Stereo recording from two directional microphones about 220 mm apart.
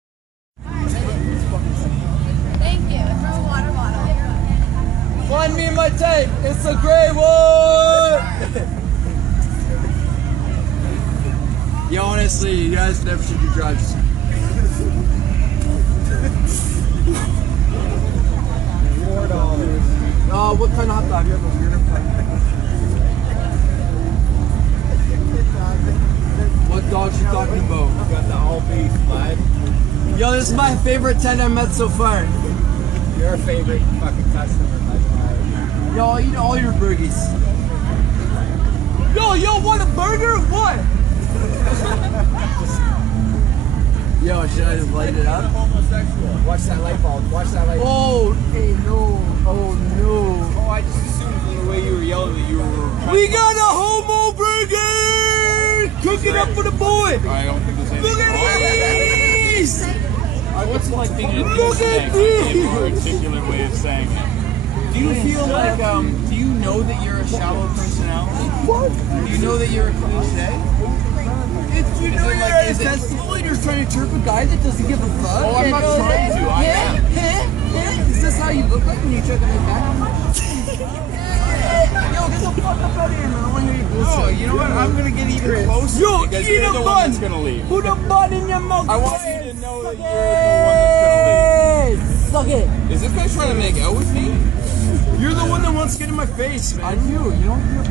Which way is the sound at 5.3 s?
20° right (ahead or behind).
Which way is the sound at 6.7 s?
20° right (ahead or behind).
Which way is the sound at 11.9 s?
25° right (ahead or behind).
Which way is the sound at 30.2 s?
20° right (ahead or behind).